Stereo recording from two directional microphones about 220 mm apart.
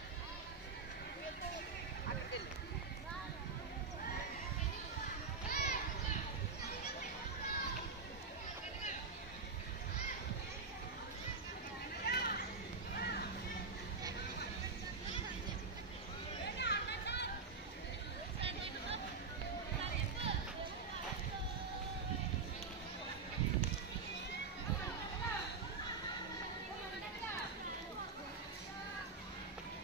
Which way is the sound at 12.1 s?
45° left (ahead or behind).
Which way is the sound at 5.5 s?
30° left (ahead or behind).